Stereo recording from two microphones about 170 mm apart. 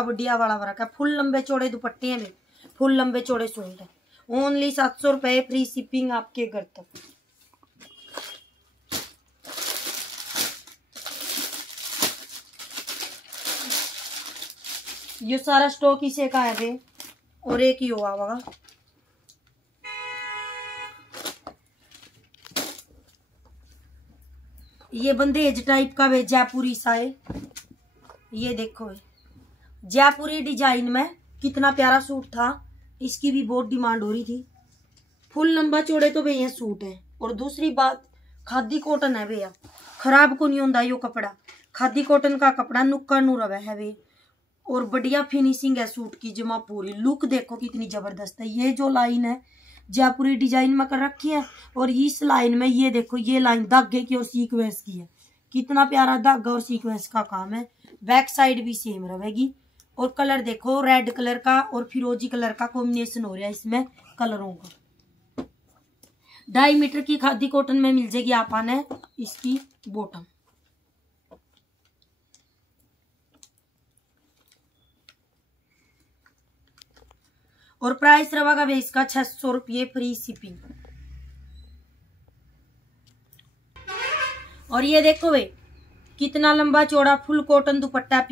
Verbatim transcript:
बुढ़िया वाला वर्क है, फुल लंबे चौड़े दुपट्टे हैं, फुल लंबे चौड़े सूट है। ओनली सात सौ रुपए फ्री शिपिंग आपके घर तक। ये सारा स्टॉक इसे का है बे, और एक ही हुआ होगा। ये बंदेज टाइप का वे जयपुरी सा है, ये देखो जयपुरी डिजाइन में कितना प्यारा सूट था, इसकी भी बहुत डिमांड हो रही थी। फुल लंबा चौड़े तो भैया सूट है, और दूसरी बात खादी कॉटन है भैया, खराब को नहीं होता यो कपड़ा, खादी कॉटन का कपड़ा नुक्का नु रवा है वे, और बढ़िया फिनिशिंग है सूट की जमा पूरी। लुक देखो कितनी जबरदस्त है। ये जो लाइन है जयपुरी डिजाइन में कर रखी है, और इस लाइन में ये देखो ये लाइन धागे की और सीक्वेंस की है, कितना प्यारा धागा और सीक्वेंस का काम है। बैक साइड भी सेम रहेगी, और कलर देखो रेड कलर का और फिरोजी कलर का कॉम्बिनेशन हो रहा है इसमें कलरों का। ढाई मीटर की खादी कॉटन में मिल जाएगी आपने इसकी बॉटम। और प्राइस रहेगा वे इसका छह सौ रुपये फ्री शिपिंग। और ये देखो वे कितना लंबा चौड़ा फुल कॉटन दुपट्टा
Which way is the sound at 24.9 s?
10° left (ahead or behind).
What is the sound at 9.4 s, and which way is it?
Crushing, 25° right (ahead or behind).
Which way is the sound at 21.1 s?
25° left (ahead or behind).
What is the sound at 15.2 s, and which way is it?
Speech, 10° right (ahead or behind).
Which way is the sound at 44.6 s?
5° left (ahead or behind).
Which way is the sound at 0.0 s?
5° left (ahead or behind).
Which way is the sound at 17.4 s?
5° left (ahead or behind).